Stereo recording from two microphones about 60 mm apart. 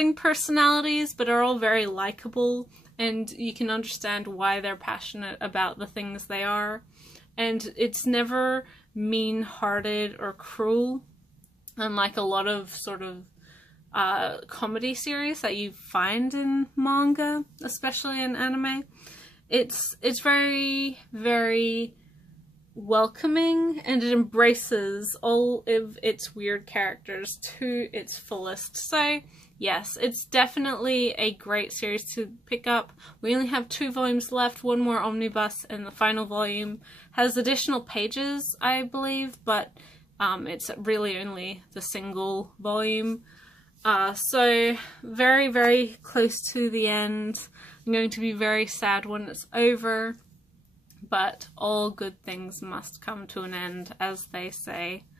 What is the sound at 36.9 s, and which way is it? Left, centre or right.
Speech, left.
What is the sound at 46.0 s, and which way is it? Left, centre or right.
Speech, left.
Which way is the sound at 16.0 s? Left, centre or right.
Left.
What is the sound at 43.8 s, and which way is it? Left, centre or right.
Speech, centre.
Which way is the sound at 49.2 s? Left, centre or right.
Left.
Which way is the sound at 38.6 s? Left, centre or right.
Left.